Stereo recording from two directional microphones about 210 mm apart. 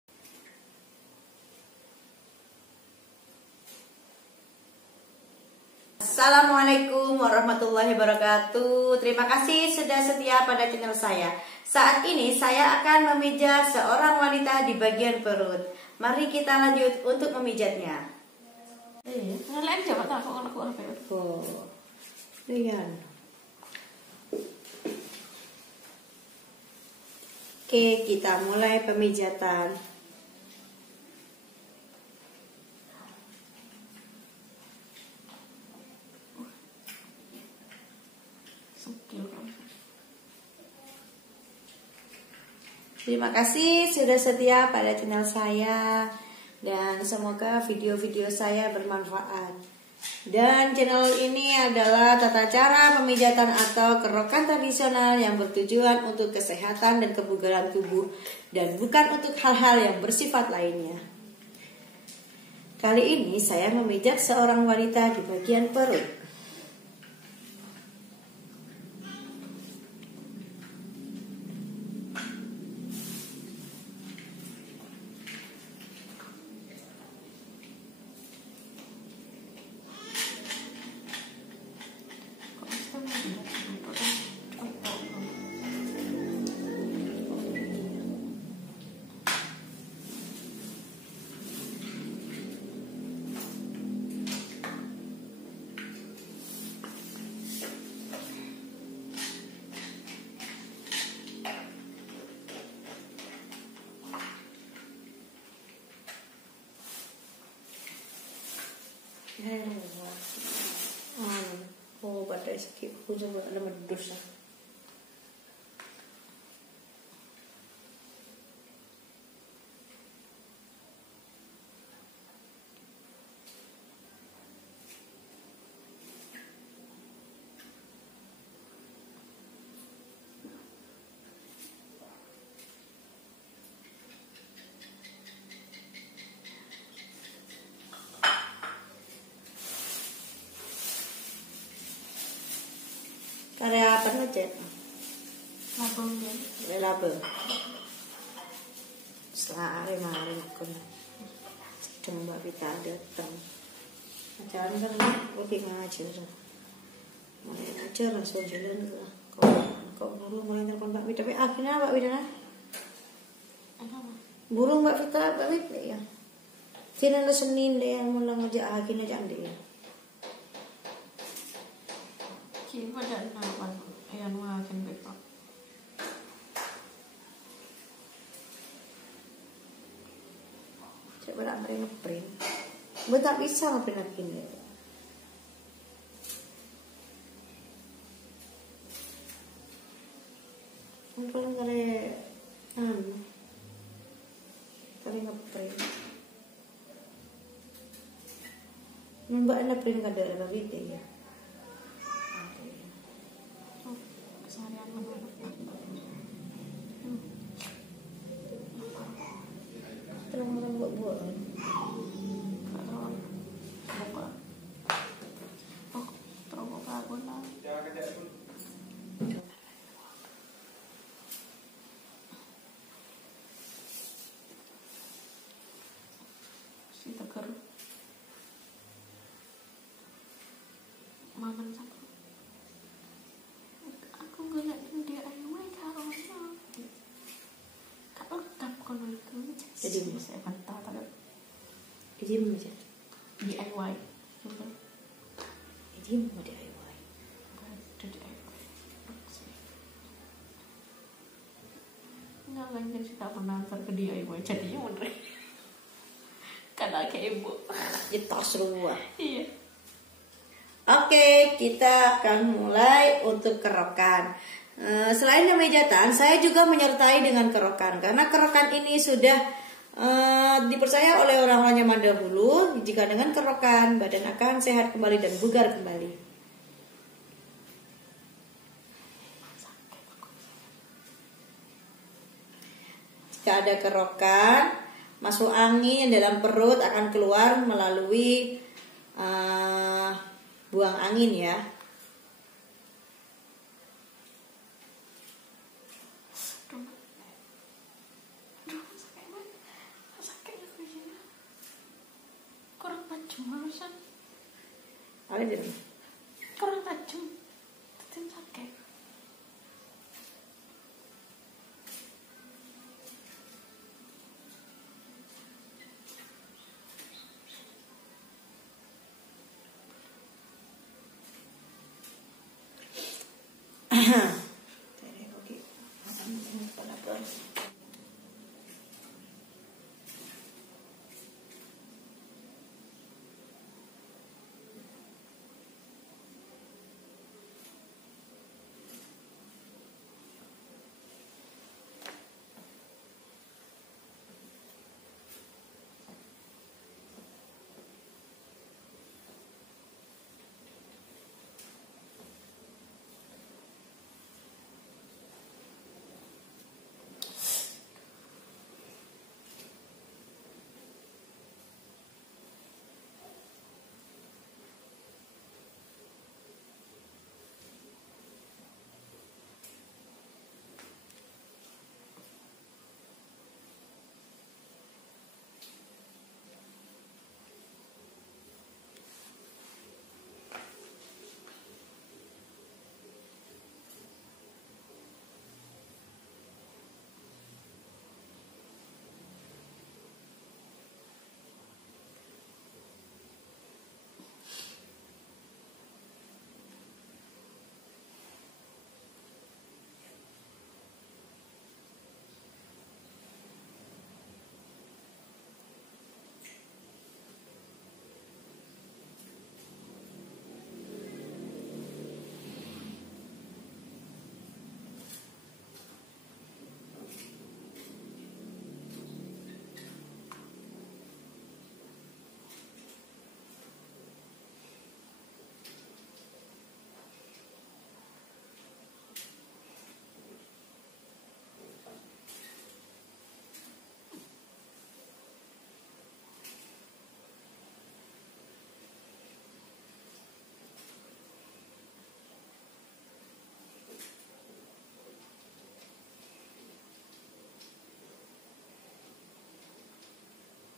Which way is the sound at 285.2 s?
30° right (ahead or behind).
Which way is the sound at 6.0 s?
Centre (ahead or behind).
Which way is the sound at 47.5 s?
20° right (ahead or behind).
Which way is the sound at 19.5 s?
Centre (ahead or behind).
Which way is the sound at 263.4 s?
35° right (ahead or behind).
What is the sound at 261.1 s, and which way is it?
A woman's voice, 40° right (ahead or behind).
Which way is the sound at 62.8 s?
30° right (ahead or behind).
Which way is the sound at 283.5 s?
30° right (ahead or behind).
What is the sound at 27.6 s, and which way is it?
A woman's voice, 25° right (ahead or behind).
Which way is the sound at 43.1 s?
25° right (ahead or behind).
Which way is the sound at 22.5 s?
30° right (ahead or behind).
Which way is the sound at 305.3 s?
35° right (ahead or behind).